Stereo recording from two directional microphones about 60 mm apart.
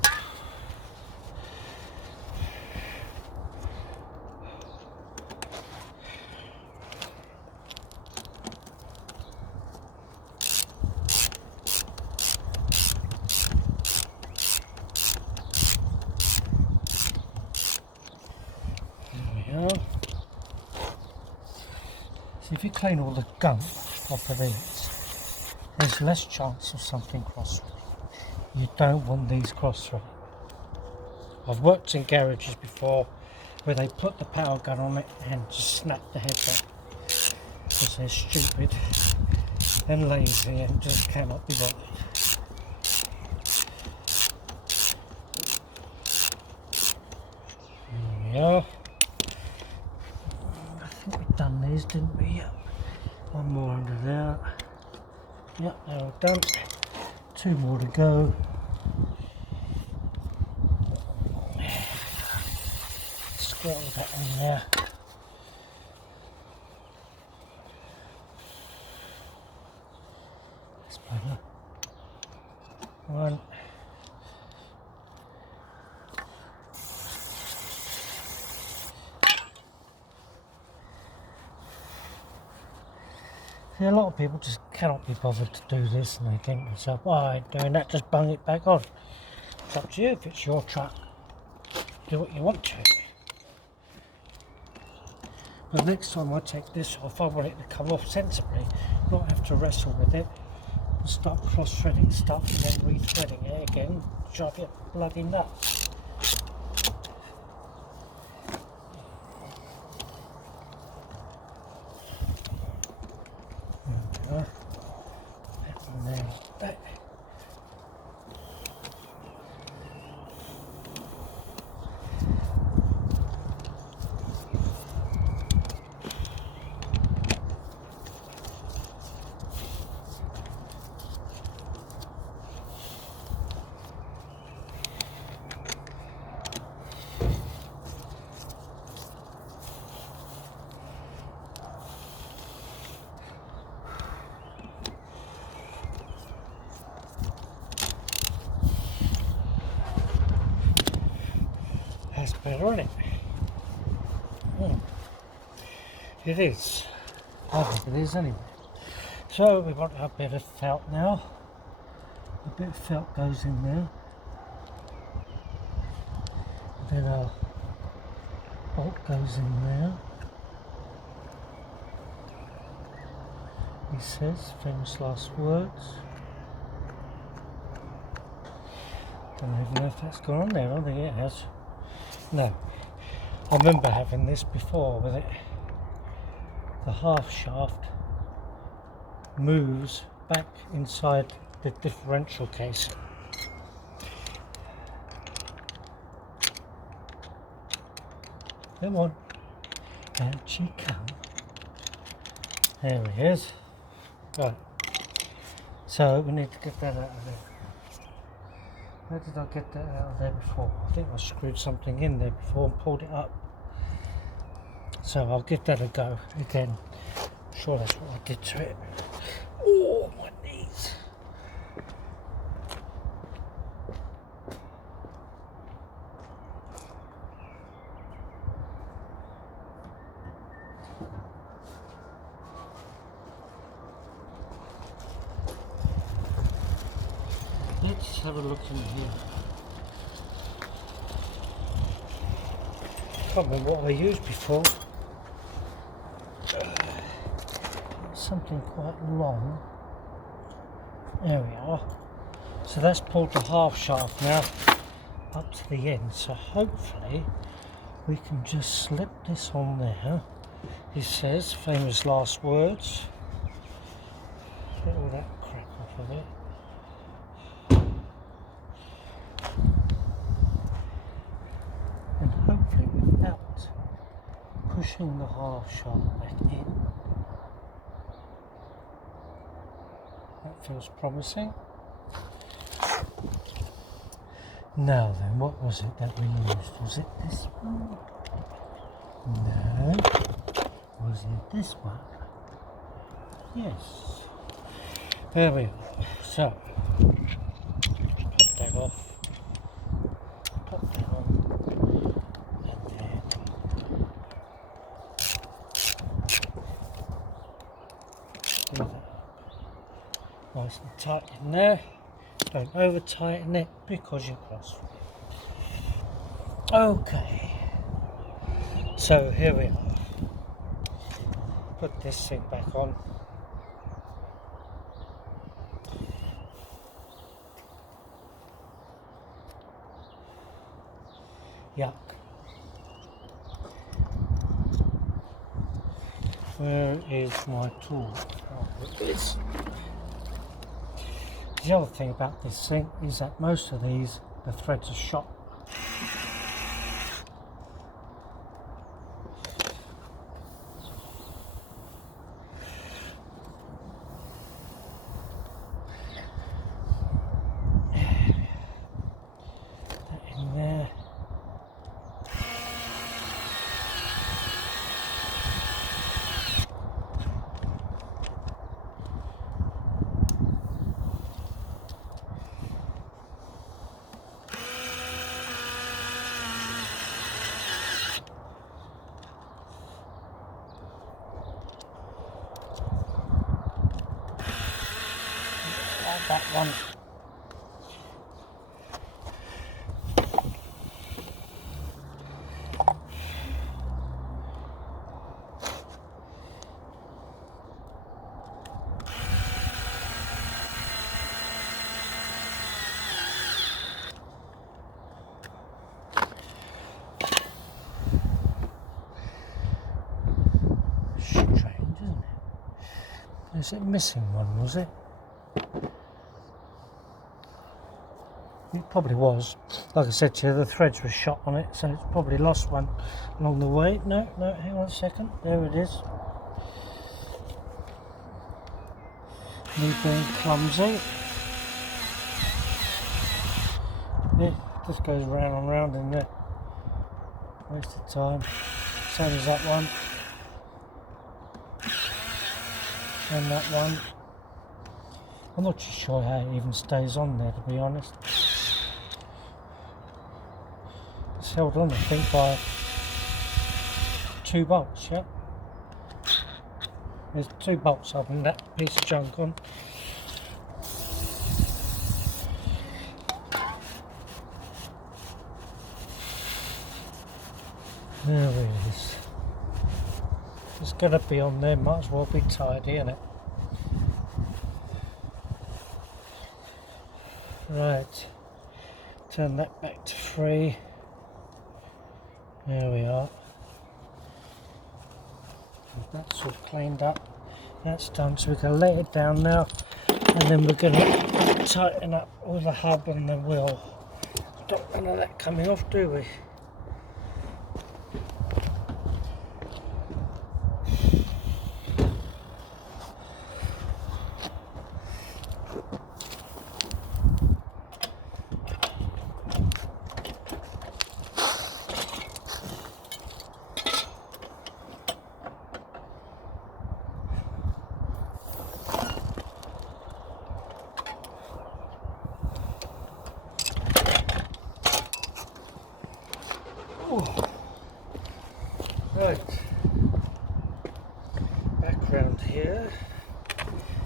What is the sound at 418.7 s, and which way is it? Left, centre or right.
Speech, left.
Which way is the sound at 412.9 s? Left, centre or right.
Left.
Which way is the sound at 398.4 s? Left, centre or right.
Left.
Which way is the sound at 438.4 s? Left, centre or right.
Left.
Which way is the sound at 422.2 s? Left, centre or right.
Left.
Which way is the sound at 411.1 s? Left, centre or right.
Left.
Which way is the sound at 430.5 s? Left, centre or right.
Left.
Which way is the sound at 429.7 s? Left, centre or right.
Left.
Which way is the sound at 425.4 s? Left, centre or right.
Left.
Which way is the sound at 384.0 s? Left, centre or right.
Left.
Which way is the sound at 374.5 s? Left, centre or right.
Left.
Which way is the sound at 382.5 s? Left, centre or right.
Left.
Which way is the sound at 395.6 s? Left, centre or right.
Right.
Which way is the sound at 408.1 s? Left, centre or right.
Left.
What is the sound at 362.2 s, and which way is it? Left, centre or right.
Tools, left.